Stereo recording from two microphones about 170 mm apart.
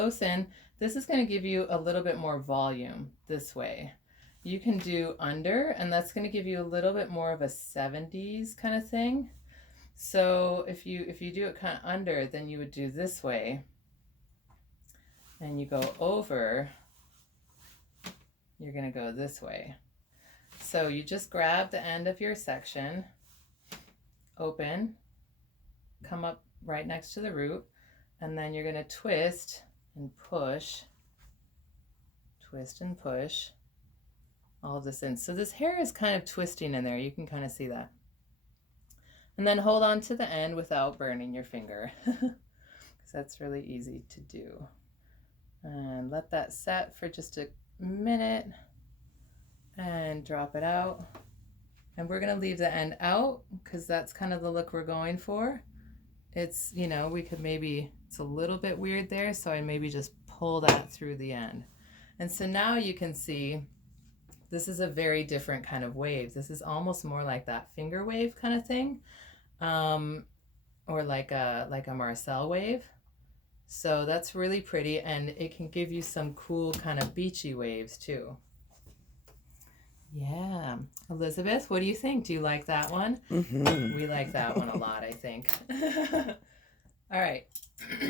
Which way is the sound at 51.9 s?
55° left (ahead or behind).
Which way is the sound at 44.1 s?
50° left (ahead or behind).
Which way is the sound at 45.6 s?
50° left (ahead or behind).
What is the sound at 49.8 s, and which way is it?
Speech, 50° left (ahead or behind).